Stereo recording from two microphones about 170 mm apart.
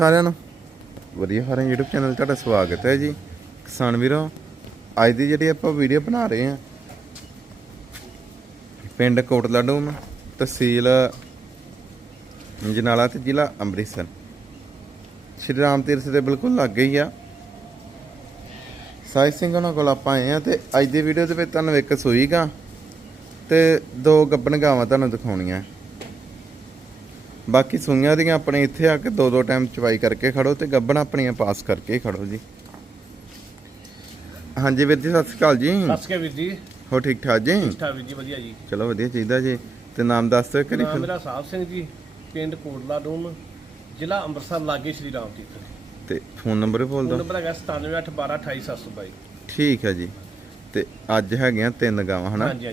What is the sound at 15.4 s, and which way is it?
A man's voice, 15° right (ahead or behind).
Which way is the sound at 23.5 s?
15° right (ahead or behind).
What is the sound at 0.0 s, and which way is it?
A man's voice, 20° right (ahead or behind).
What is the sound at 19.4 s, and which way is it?
Speech, 25° right (ahead or behind).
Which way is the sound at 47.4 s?
25° right (ahead or behind).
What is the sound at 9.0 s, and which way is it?
A man's voice, 15° right (ahead or behind).